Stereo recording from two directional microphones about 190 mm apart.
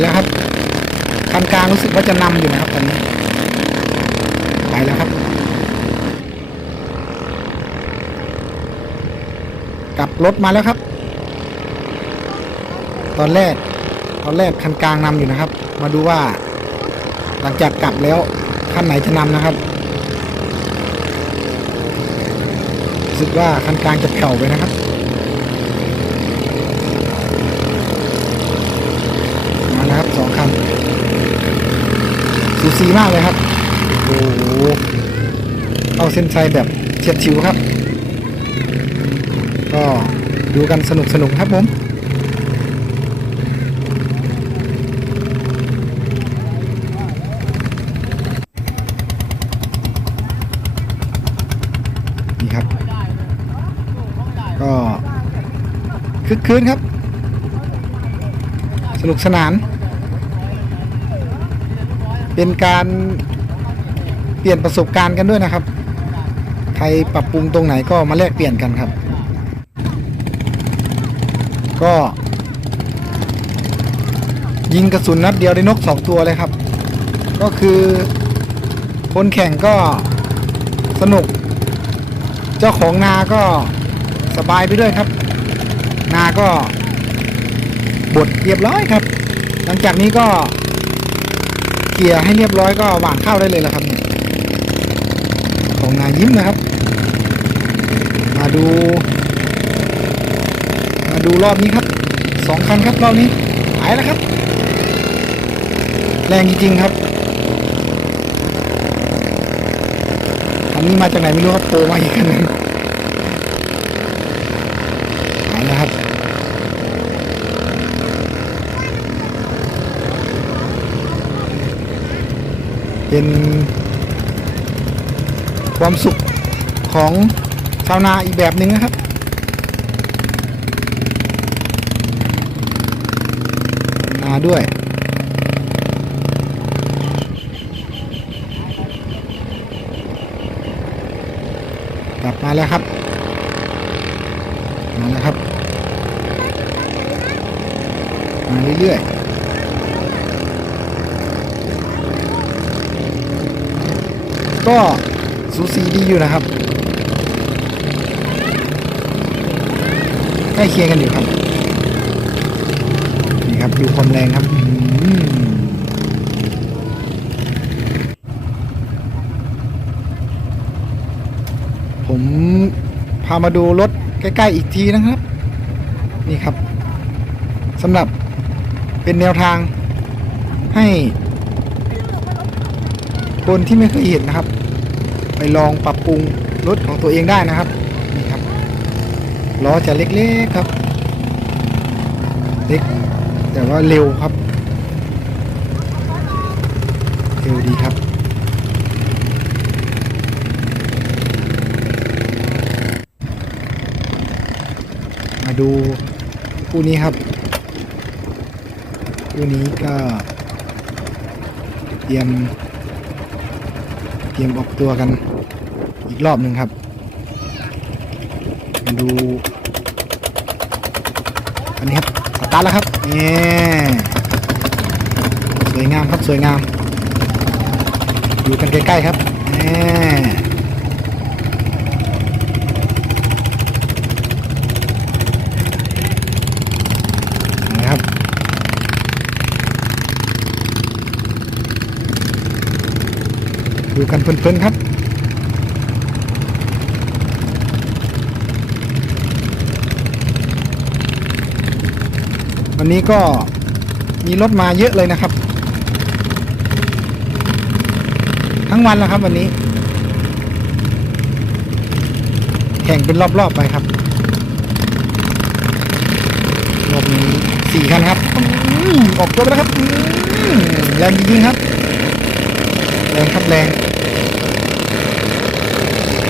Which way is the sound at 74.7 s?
Centre (ahead or behind).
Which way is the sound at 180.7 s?
Centre (ahead or behind).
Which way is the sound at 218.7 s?
40° right (ahead or behind).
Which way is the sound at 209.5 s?
Centre (ahead or behind).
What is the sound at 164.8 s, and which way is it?
Music, 10° right (ahead or behind).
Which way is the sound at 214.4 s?
Centre (ahead or behind).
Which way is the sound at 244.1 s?
Centre (ahead or behind).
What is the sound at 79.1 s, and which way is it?
Speech, centre (ahead or behind).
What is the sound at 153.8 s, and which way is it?
Vehicle, 20° right (ahead or behind).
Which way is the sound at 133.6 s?
15° right (ahead or behind).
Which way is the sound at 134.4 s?
10° right (ahead or behind).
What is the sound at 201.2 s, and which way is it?
Vehicle, 60° right (ahead or behind).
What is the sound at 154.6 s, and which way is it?
Speech, centre (ahead or behind).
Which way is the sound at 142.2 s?
Centre (ahead or behind).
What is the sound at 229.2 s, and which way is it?
Vehicle, 40° right (ahead or behind).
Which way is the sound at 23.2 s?
Centre (ahead or behind).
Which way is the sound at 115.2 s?
5° right (ahead or behind).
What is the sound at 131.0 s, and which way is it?
Vehicle, 50° right (ahead or behind).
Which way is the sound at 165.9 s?
15° right (ahead or behind).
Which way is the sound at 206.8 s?
Centre (ahead or behind).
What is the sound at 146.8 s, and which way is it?
Vehicle, 10° right (ahead or behind).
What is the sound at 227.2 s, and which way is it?
Vehicle, 15° right (ahead or behind).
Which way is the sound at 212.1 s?
Centre (ahead or behind).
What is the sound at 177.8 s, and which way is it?
Speech, centre (ahead or behind).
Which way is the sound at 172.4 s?
Centre (ahead or behind).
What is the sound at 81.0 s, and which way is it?
Speech, centre (ahead or behind).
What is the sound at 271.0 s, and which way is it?
Speech, centre (ahead or behind).